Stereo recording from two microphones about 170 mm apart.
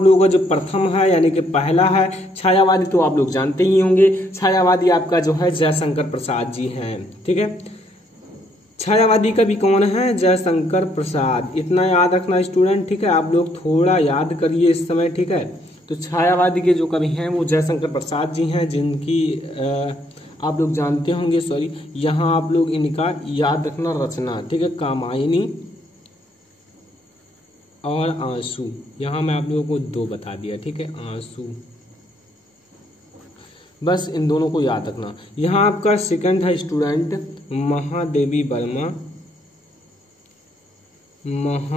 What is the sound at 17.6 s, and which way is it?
Speech, 25° left (ahead or behind).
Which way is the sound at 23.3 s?
25° left (ahead or behind).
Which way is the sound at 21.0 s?
30° left (ahead or behind).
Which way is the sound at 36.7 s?
20° left (ahead or behind).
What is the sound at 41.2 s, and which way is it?
A man's voice, 40° left (ahead or behind).